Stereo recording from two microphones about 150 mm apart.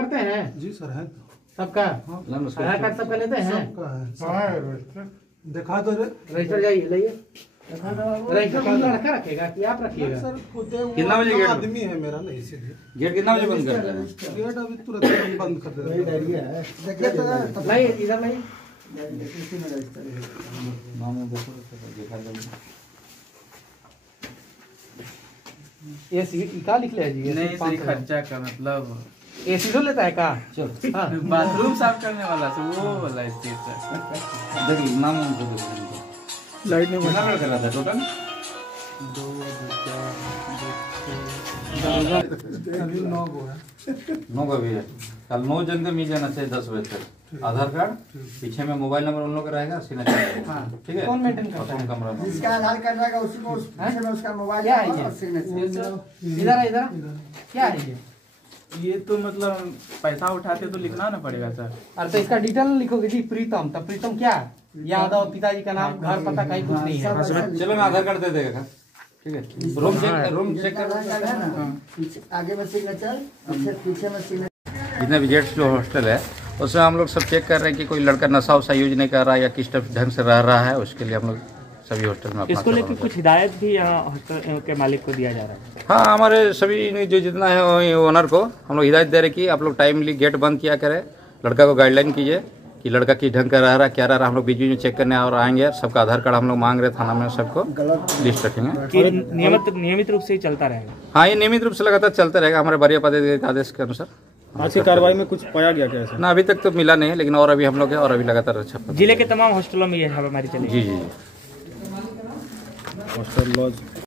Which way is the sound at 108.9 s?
90° left.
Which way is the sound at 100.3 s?
80° left.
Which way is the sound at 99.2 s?
75° left (ahead or behind).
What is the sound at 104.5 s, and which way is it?
Speech, 25° left (ahead or behind).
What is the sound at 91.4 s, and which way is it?
A man's voice, centre (ahead or behind).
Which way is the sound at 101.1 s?
Centre (ahead or behind).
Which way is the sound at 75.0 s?
20° right (ahead or behind).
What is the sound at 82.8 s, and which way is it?
Speech, 60° left (ahead or behind).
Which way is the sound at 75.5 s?
5° right (ahead or behind).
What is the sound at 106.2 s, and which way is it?
A man's voice, centre (ahead or behind).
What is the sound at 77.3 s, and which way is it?
A man's voice, 25° right (ahead or behind).